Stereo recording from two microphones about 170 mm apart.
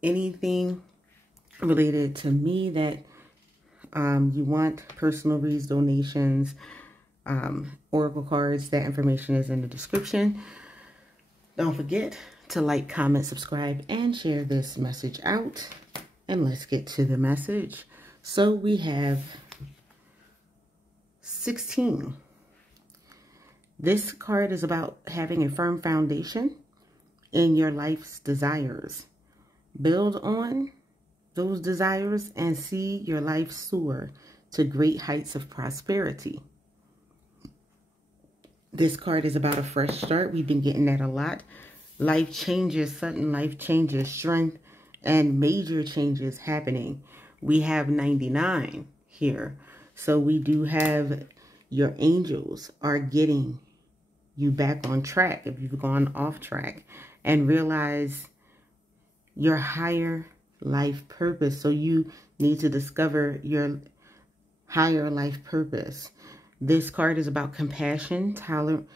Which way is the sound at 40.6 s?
15° right (ahead or behind).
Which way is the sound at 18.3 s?
30° right (ahead or behind).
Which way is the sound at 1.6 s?
10° right (ahead or behind).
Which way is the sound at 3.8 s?
15° right (ahead or behind).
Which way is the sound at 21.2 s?
5° right (ahead or behind).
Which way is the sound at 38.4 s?
25° right (ahead or behind).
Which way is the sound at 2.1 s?
30° right (ahead or behind).